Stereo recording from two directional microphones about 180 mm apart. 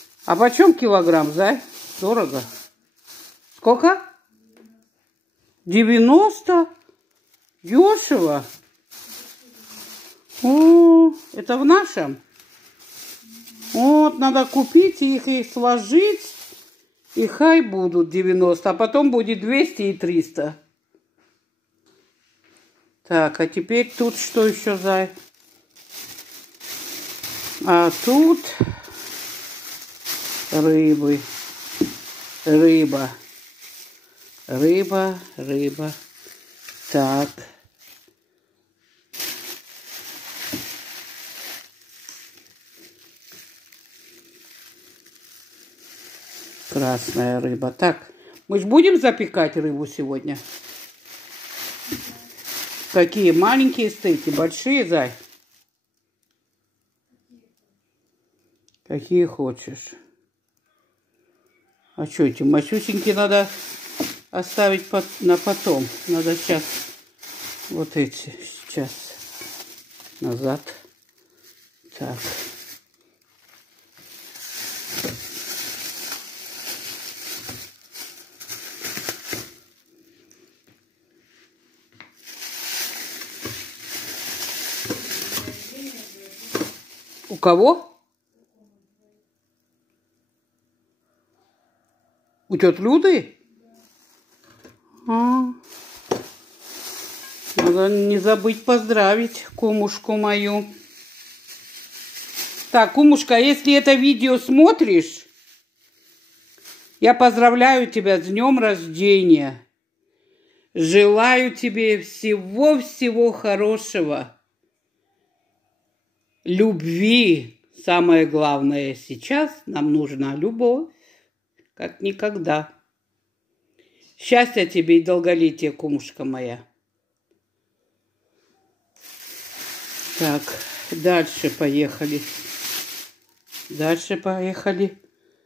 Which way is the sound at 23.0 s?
10° right (ahead or behind).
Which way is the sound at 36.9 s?
20° right (ahead or behind).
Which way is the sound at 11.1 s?
15° right (ahead or behind).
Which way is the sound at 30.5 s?
15° right (ahead or behind).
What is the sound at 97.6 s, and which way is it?
Stir, 15° right (ahead or behind).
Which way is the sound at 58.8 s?
15° right (ahead or behind).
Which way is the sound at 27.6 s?
10° right (ahead or behind).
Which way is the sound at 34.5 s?
5° right (ahead or behind).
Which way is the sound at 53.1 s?
30° right (ahead or behind).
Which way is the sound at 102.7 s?
5° right (ahead or behind).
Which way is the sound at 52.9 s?
20° right (ahead or behind).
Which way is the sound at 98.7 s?
20° right (ahead or behind).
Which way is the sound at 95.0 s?
10° right (ahead or behind).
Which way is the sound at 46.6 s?
10° right (ahead or behind).